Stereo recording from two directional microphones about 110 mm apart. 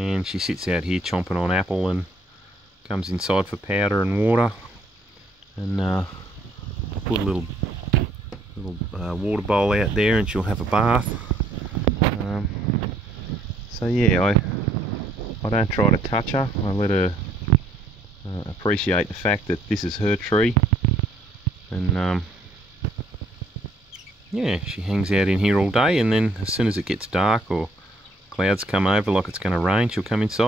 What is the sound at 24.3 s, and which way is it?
Speech, 5° right (ahead or behind).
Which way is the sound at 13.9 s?
5° left (ahead or behind).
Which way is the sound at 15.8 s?
30° left (ahead or behind).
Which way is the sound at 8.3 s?
Centre (ahead or behind).